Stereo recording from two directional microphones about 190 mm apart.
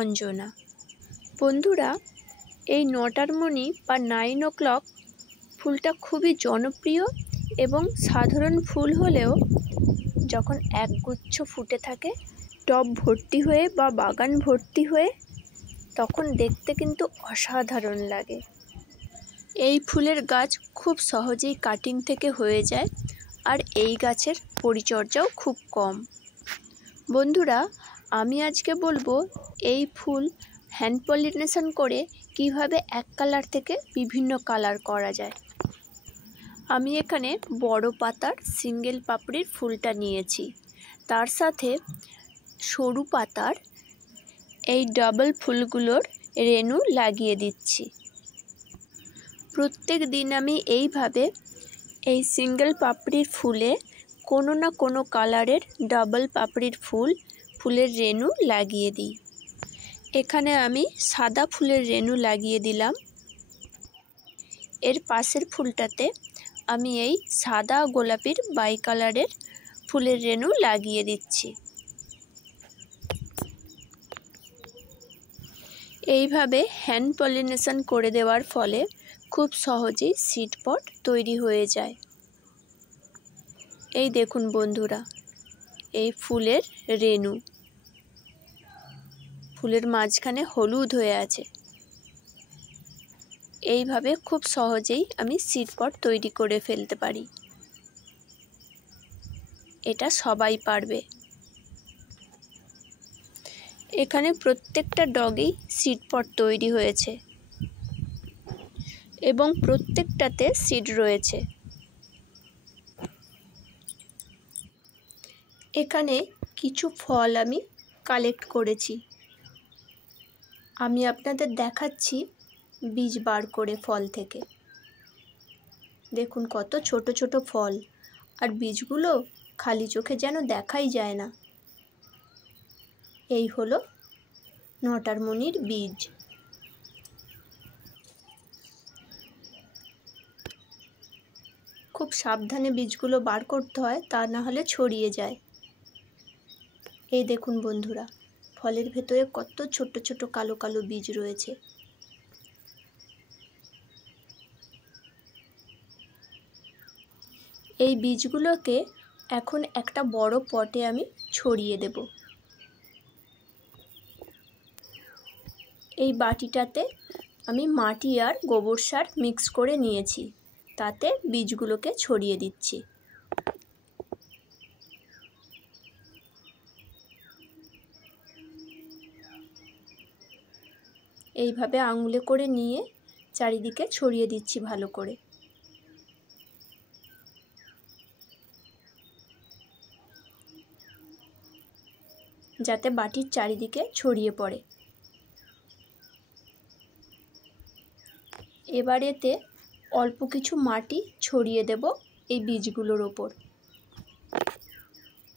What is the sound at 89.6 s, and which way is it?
Speech, 10° left (ahead or behind).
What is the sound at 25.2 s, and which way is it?
Speech, 25° left (ahead or behind).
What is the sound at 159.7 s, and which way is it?
Speech, 10° left (ahead or behind).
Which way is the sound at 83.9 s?
10° left (ahead or behind).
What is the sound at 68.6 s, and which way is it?
A woman's voice, 10° left (ahead or behind).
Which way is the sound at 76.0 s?
20° left (ahead or behind).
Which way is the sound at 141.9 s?
10° left (ahead or behind).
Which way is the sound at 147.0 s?
10° left (ahead or behind).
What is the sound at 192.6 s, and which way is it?
A woman's voice, 15° left (ahead or behind).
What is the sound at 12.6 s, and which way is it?
Speech, 25° left (ahead or behind).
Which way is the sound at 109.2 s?
20° left (ahead or behind).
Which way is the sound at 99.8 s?
10° left (ahead or behind).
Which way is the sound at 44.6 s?
20° left (ahead or behind).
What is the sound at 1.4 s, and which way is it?
Speech, 15° left (ahead or behind).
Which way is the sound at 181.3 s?
10° left (ahead or behind).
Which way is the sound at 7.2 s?
5° left (ahead or behind).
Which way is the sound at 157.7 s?
15° left (ahead or behind).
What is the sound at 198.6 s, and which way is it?
A woman's voice, 10° left (ahead or behind).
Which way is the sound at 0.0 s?
10° left (ahead or behind).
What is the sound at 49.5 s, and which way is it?
A woman's voice, 5° left (ahead or behind).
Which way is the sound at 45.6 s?
10° left (ahead or behind).